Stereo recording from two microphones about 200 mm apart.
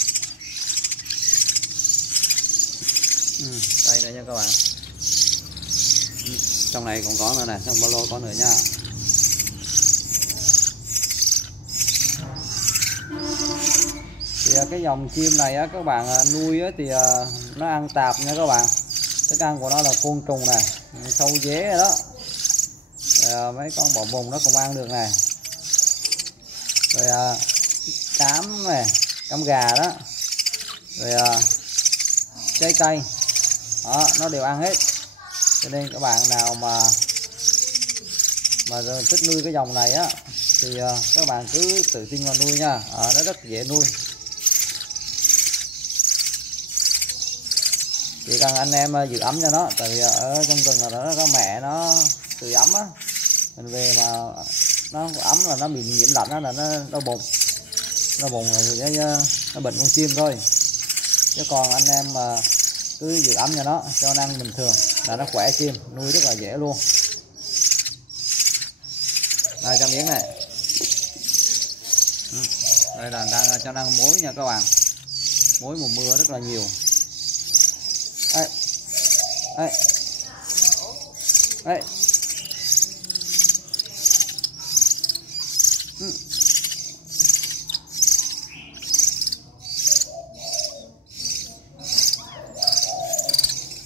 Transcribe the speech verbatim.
Ừ, đây nữa nha các bạn. Ừ, trong này cũng có nữa này, trong ba lô có nữa nha. Thì cái dòng chim này á, các bạn nuôi á, thì nó ăn tạp nha các bạn. Thức ăn của nó là côn trùng này, sâu dế đó. Rồi, mấy con bọ bùng nó cũng ăn được này. Rồi à, cám này, cám gà đó. Rồi à, trái cây đó, nó đều ăn hết. Cho nên các bạn nào mà mà thích nuôi cái dòng này á thì à, các bạn cứ tự tin vào nuôi nha. À, nó rất dễ nuôi. Chỉ cần anh em giữ ấm cho nó, tại vì ở trong rừng là nó có mẹ nó tự ấm á, mình về mà nó ấm là nó bị nhiễm lạnh đó, là nó đau bụng, đau bụng rồi nó bệnh con chim thôi. Chứ còn anh em mà cứ giữ ấm cho nó, cho nó ăn bình thường là nó khỏe chim, nuôi rất là dễ luôn. Đây cho miếng này, đây là đang cho nó ăn muối nha các bạn, muối mùa mưa rất là nhiều. Đây. Đây. Đây. Ừ.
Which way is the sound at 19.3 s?
10° right (ahead or behind).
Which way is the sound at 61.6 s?
10° left (ahead or behind).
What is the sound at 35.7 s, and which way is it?
Cricket, 15° right (ahead or behind).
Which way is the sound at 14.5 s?
15° right (ahead or behind).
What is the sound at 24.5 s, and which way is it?
Cricket, 15° right (ahead or behind).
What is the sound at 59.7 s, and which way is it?
Owl, 15° left (ahead or behind).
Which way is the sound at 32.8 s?
10° right (ahead or behind).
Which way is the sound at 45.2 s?
5° left (ahead or behind).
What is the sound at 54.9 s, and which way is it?
Insect, 20° right (ahead or behind).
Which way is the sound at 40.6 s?
15° right (ahead or behind).